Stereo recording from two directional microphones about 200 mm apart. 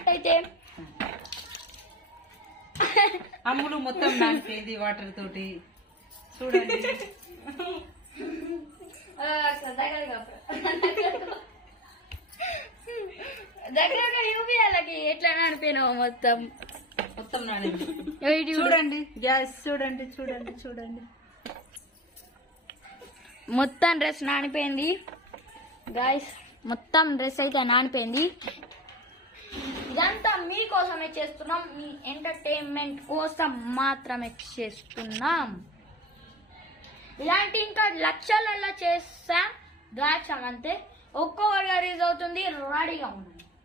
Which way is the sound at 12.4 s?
35° left (ahead or behind).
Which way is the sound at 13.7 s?
40° left (ahead or behind).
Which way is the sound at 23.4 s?
5° left (ahead or behind).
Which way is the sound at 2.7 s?
40° left (ahead or behind).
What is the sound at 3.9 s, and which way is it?
A woman's voice, 55° left (ahead or behind).